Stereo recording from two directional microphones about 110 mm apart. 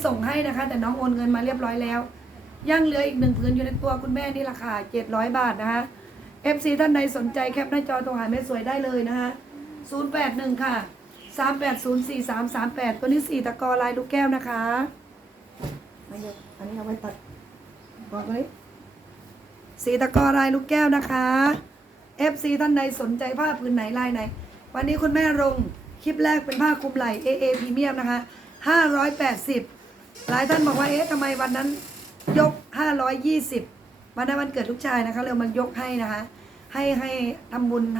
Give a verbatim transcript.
ส่งให้นะคะแต่น้องโอนเงินมาเรียบร้อยแล้วยังเหลืออีกหนึ่งผืนอยู่ในตัวคุณแม่นี่ราคาเจ็ดร้อยบาทนะคะ เอฟ ซี ท่านใดสนใจแคปหน้าจอโทรหาแม่สวยได้เลยนะคะศูนย์ แปด หนึ่งค่ะสาม แปด ศูนย์ สี่ สาม สาม แปดตัวนี้สี่ตะกอลายลูกแก้วนะคะอันนี้เอาไว้ตัดบอกเลยสีตะกอลายลูกแก้วนะคะ เอฟ ซี ท่านใดสนใจผ้าผืนไหนลายไหนวันนี้คุณแม่ลงคลิปแรกเป็นผ้าคลุมไหล่ เอ เอ พรีเมียมนะคะห้าร้อยแปดสิบหลายท่านบอกว่าเอ๊ะทำไมวันนั้นยกห้าร้อยยี่สิบวันนั้นวันเกิดลูกชายนะคะเร็วมันยกให้นะคะให้ให้ทำบุญ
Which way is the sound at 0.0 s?
Centre (ahead or behind).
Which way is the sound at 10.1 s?
5° left (ahead or behind).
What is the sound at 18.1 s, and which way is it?
Speech, 15° right (ahead or behind).